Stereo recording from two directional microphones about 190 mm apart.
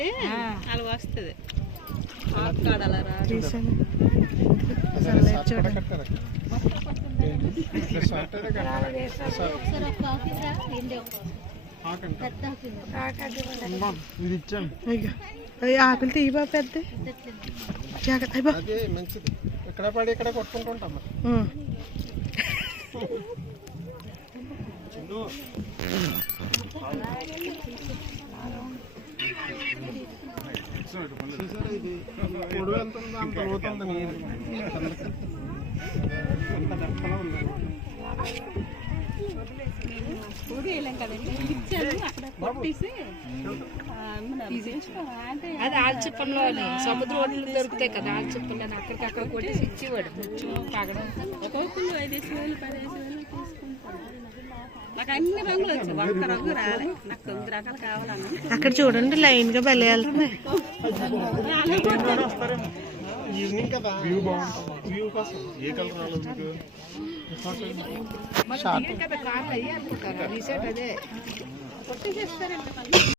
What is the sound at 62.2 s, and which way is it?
Speech, 20° right (ahead or behind).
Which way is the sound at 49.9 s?
35° right (ahead or behind).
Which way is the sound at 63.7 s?
50° left (ahead or behind).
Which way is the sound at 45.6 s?
45° right (ahead or behind).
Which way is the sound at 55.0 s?
55° right (ahead or behind).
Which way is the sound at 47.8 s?
45° right (ahead or behind).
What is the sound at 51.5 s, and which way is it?
Speech, 65° right (ahead or behind).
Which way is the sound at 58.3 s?
10° right (ahead or behind).